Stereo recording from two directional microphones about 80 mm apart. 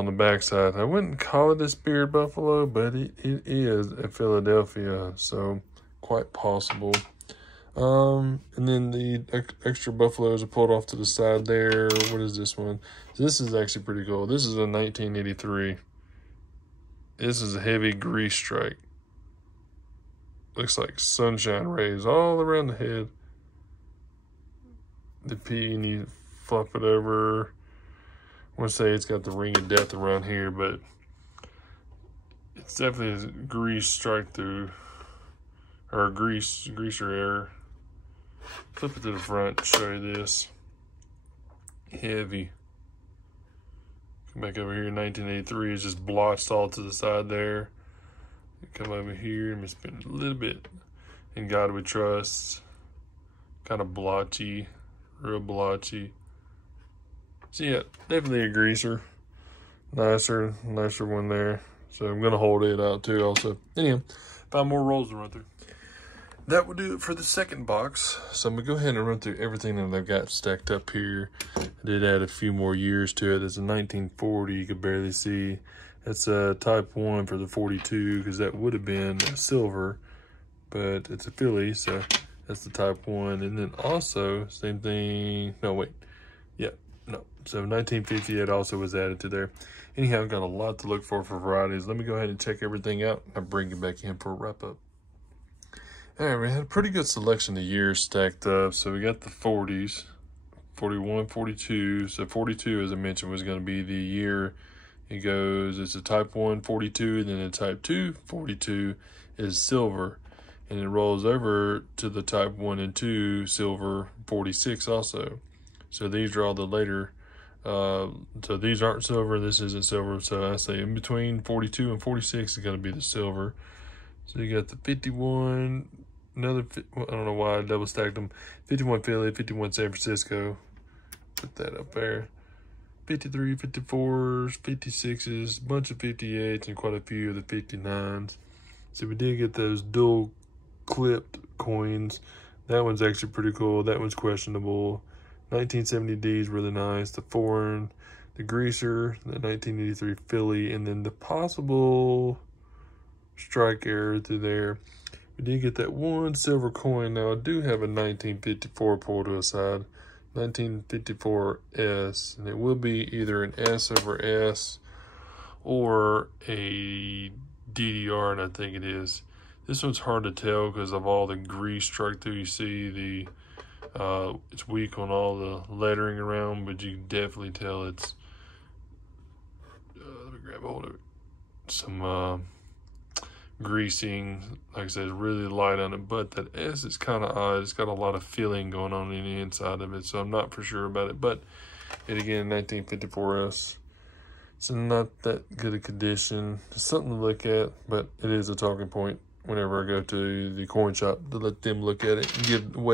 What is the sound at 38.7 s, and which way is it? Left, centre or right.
Speech, right.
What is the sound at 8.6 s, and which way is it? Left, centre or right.
Speech, right.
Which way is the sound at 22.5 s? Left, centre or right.
Right.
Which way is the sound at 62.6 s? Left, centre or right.
Right.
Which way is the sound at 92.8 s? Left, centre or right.
Right.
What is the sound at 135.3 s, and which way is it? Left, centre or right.
Speech, right.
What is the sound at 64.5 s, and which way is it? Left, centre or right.
Speech, right.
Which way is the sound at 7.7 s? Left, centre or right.
Right.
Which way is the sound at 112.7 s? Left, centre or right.
Centre.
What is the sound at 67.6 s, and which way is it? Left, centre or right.
Speech, right.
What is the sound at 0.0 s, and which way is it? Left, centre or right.
Speech, centre.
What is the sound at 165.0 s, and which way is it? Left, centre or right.
Speech, right.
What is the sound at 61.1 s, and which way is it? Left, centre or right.
Speech, left.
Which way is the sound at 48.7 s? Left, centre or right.
Right.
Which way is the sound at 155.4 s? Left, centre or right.
Right.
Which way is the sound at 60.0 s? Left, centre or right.
Right.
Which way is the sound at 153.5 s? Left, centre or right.
Right.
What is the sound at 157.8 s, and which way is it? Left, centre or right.
Speech, right.